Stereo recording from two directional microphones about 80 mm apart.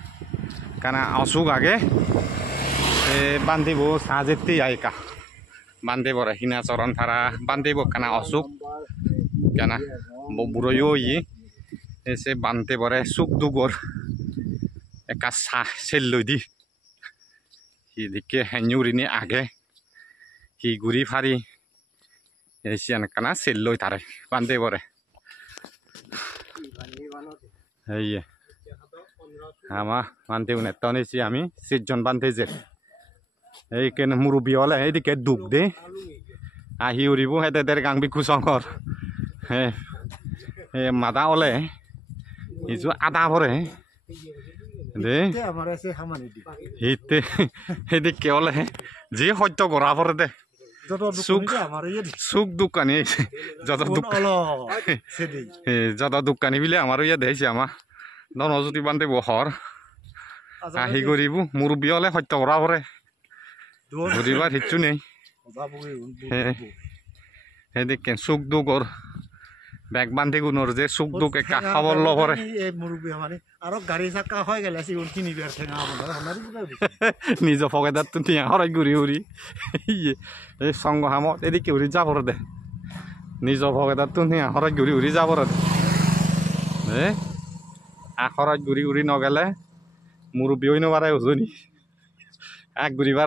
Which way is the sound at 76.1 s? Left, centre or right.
Centre.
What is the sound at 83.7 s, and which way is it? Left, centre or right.
Speech, right.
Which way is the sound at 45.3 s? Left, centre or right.
Left.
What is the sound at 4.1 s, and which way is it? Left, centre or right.
Speech, left.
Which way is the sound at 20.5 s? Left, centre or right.
Centre.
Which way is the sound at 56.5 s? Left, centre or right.
Left.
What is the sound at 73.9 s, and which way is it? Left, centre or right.
Speech, right.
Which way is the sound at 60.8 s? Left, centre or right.
Left.